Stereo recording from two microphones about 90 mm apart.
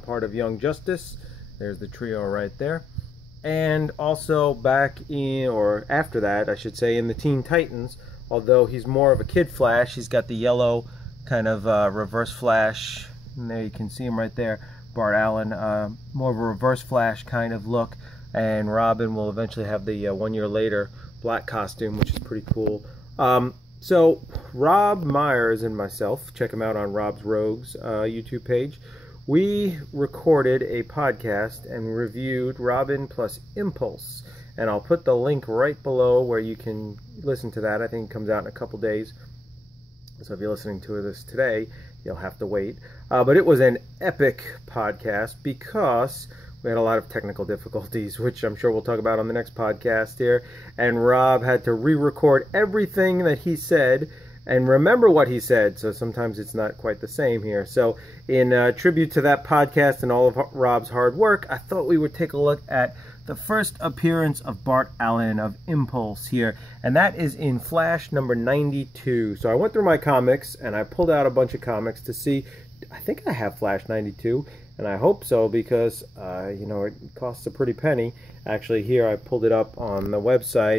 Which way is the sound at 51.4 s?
30° right (ahead or behind).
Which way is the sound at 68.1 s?
15° right (ahead or behind).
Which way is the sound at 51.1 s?
10° right (ahead or behind).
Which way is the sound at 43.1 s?
10° right (ahead or behind).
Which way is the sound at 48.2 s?
30° right (ahead or behind).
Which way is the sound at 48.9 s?
15° right (ahead or behind).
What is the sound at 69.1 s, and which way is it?
Speech, 25° right (ahead or behind).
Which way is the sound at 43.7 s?
40° right (ahead or behind).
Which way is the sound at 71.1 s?
25° right (ahead or behind).